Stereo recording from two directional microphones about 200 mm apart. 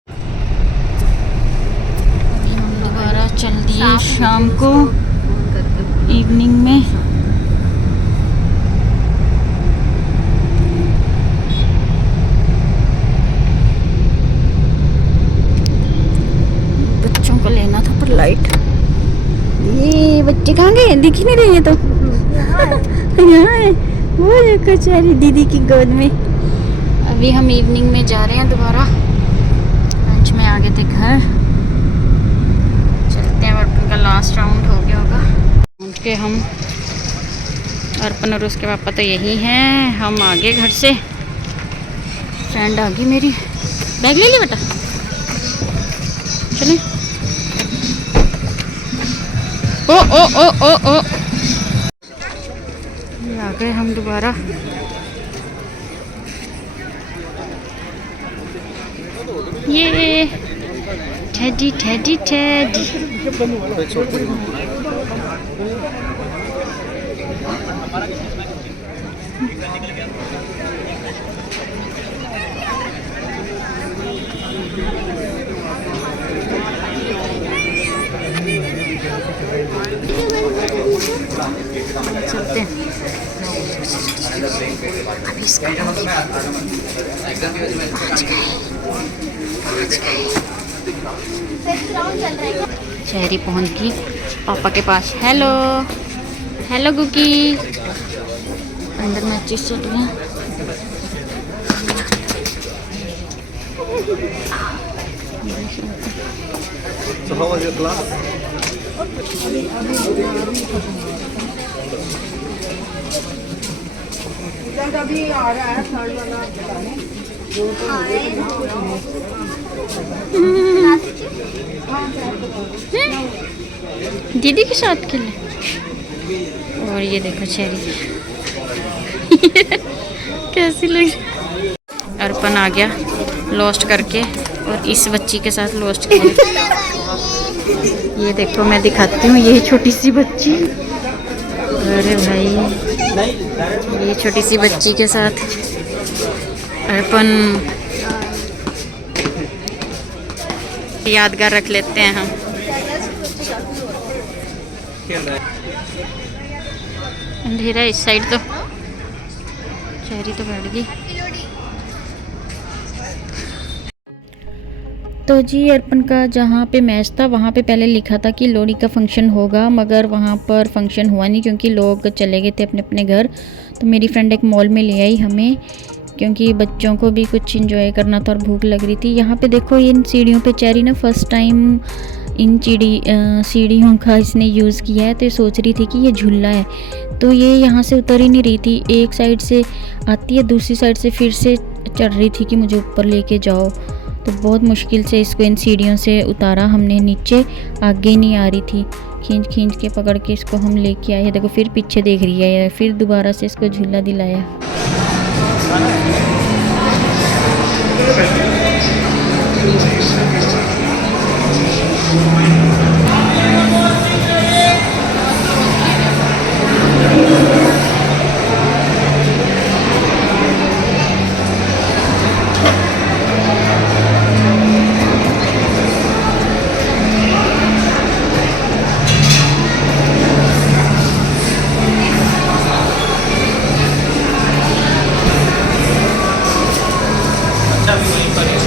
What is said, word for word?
अभी हम दोबारा चल दिए शाम को इवनिंग में। बच्चों को लेना था पर लाइट, ये बच्चे कहाँ गए? दिख ही नहीं रही है तो यहाँ है वो कचहरी दीदी की गोद में। अभी हम इवनिंग में जा रहे हैं दोबारा। लंच में आ गए थे घर, चलते हैं। अर्पण का लास्ट राउंड हो गया होगा। पहुँच के हम अर्पण और उसके पापा तो यही हैं, हम आगे घर से। फ्रेंड आ गई मेरी। बैग ले ली बेटा, चले। ओ ओ ओ ओ ओ आ गए हम दोबारा। ये टेडी टेडी टेडी चलते हैं। अभी इसका शहरी पहुंच गई पापा के पास। Hello hello गुकी। अंदर मैचेस चल रहे हैं। So how was your class? अभी आ रहा है थर्ड वाला बताने। दीदी के साथ खेले। और ये देखो चेरी कैसी लगी। अर्पण आ गया लॉस्ट करके और इस बच्ची के साथ लॉस्ट किया। ये देखो मैं दिखाती हूँ, ये छोटी सी बच्ची। अरे भाई ये छोटी सी बच्ची के साथ अर्पण यादगार रख लेते हैं हम। अंधेरा इस साइड तो। चेरी तो बैठ गई। तो जी अर्पण का जहाँ पे मैच था वहाँ पे पहले लिखा था कि लोहड़ी का फंक्शन होगा, मगर वहाँ पर फंक्शन हुआ नहीं क्योंकि लोग चले गए थे अपने अपने घर। तो मेरी फ्रेंड एक मॉल में ले आई हमें, क्योंकि बच्चों को भी कुछ एंजॉय करना था और भूख लग रही थी। यहाँ पे देखो इन सीढ़ियों पे चेरी ना फर्स्ट टाइम इन चिड़ी सीढ़ियों का इसने यूज़ किया है। तो ये सोच रही थी कि ये झूला है, तो ये यहाँ से उतर ही नहीं रही थी। एक साइड से आती है, दूसरी साइड से फिर से चढ़ रही थी कि मुझे ऊपर लेके जाओ। तो बहुत मुश्किल से इसको इन सीढ़ियों से उतारा हमने नीचे। आगे नहीं आ रही थी, खींच खींच के पकड़ के इसको हम लेके आए। देखो फिर पीछे देख रही है, फिर दोबारा से इसको झूला दिलाया।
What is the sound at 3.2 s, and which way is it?
Vehicle, 30° left (ahead or behind).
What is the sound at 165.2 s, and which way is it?
A woman's voice, 40° right (ahead or behind).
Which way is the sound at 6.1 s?
25° left (ahead or behind).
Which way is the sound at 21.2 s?
45° right (ahead or behind).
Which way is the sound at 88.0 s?
20° left (ahead or behind).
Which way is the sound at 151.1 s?
5° left (ahead or behind).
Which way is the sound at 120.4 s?
Centre (ahead or behind).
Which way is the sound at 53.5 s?
10° left (ahead or behind).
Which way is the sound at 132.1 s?
Centre (ahead or behind).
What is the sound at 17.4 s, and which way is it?
Vehicle, 35° right (ahead or behind).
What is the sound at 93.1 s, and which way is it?
Speech, 10° right (ahead or behind).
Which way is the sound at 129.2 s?
Centre (ahead or behind).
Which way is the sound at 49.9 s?
5° left (ahead or behind).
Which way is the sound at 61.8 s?
5° left (ahead or behind).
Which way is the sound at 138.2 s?
10° left (ahead or behind).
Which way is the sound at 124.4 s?
Centre (ahead or behind).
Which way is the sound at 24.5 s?
45° right (ahead or behind).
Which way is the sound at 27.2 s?
30° right (ahead or behind).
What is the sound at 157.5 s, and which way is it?
Speech, 5° left (ahead or behind).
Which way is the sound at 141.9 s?
Centre (ahead or behind).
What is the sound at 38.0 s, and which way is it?
Speech, 5° left (ahead or behind).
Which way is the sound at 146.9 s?
5° left (ahead or behind).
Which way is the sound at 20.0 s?
25° right (ahead or behind).